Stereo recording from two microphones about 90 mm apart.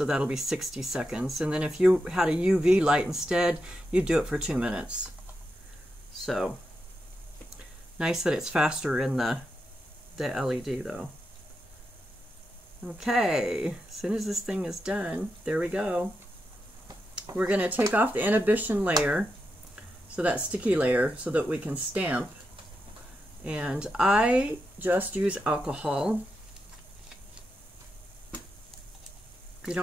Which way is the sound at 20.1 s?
15° right (ahead or behind).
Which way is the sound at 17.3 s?
15° right (ahead or behind).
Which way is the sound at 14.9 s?
10° right (ahead or behind).